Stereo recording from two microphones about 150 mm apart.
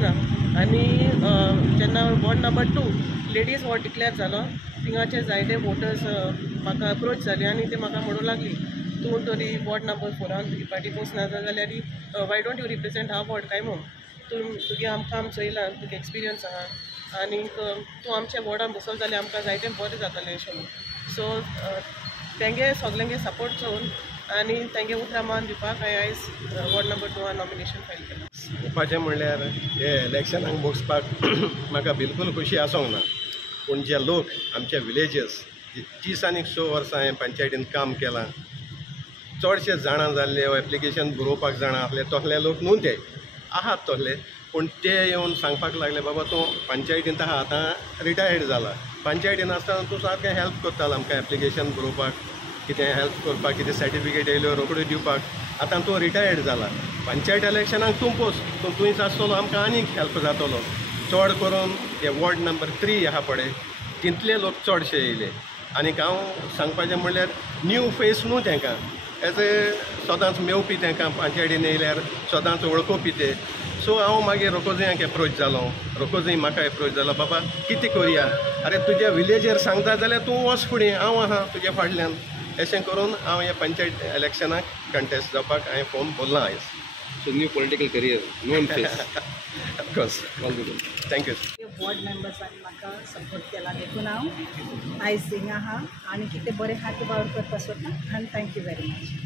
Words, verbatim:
आनी जेन्ना ward number two ladies ward declare जालो थिंगाचे जायते वोटर्स म्हाका अप्रोच जाली आनी ते म्हाका म्हणूंक लागली तूं तरी वॉर्ड नंबर फोरान तुजी पार्टी पोसना जाल्यार वाय डोंट यू रिप्रेजेंट हा वॉर्ड काय म्हूण तूं तुगे आमकां आम चयलां तुका एक्सपिरियन्स आहा आनीक तूं आमच्या वॉर्डान बसत जाल्यार आमकां जायतें बरें जातलें अशें म्हूण सो तेंगे सगळ्यांगे सपोर्ट चोवन आनी तेंगे उतरां मान दिवपाक हांवें आयज ward number two nomination file केलां. म्हणपाचें म्हणल्यार हे इलेक्शनाक बसपाक म्हाका बिलकूल खुशी आसूंक ना पूण जे लोक आमच्या विलेजीस तीस आनी स वर्सां हांवें पंचायतीन काम केलां चडशे जाणां जाल्ले एप्लिकेशन बरोवपाक जाणां आसले तसले लोक न्हू ते आहात तसले पूण ते येवन सांगपाक लागले बाबा तूं पंचायतीन आहा आतां रिटायर्ड जाला पंचायतीन आसतना तूं सारकें हेल्प करतालो आमकां एप्लिकेशन बरोवपाक कितें हेल्प करपाक कितें सर्टिफिकेट येयल्यो रोखड्यो दिवपाक आतां तूं रिटायर्ड जाला पंचायत इलेक्शनाक तूं पोस्ट तूं थंयच आसतलो आमकां आनीक हेल्प जातलो चड करून हे वॉर्ड नंबर थ्री आहा पळय तितले लोक चडशे येयले आनीक हांव सांगपाचें म्हणल्यार न्यू फेस न्हू तांकां एज ए सदांच मेवपी तांकां पंचायतीन येयल्यार सदांच वळखुपी ते सो हांव मागीर रोकोजयांक एप्रोच जालो रोकोजय म्हाका एप्रोच जालो बाबा कितें करुया अरे तुज्या विलेजीर सांगता जाल्यार तूं वच फुडें हांव आहा तुज्या फाटल्यान अशें करून हांव हे पंचायत इलेक्शनाक कंटेस्ट जावपाक हांवें फॉर्म भरला आयज. So new political career known face of course all the best thank you. Ward मेंबर्सांनी म्हाका सपोर्ट केला देखून हांव आयज हिंगा आहा आनी कितें बरें हात वावर करपाक सोदता आनी थँक्यू वेरी मच.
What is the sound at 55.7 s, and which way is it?
Speech, 15° right (ahead or behind).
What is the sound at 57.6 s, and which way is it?
Speech, 10° right (ahead or behind).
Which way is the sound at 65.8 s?
10° right (ahead or behind).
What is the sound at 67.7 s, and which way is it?
Speech, 15° right (ahead or behind).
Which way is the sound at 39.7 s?
15° right (ahead or behind).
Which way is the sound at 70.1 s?
10° right (ahead or behind).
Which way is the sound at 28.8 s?
10° right (ahead or behind).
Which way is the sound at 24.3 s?
10° right (ahead or behind).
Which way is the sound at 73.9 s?
15° right (ahead or behind).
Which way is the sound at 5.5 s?
15° right (ahead or behind).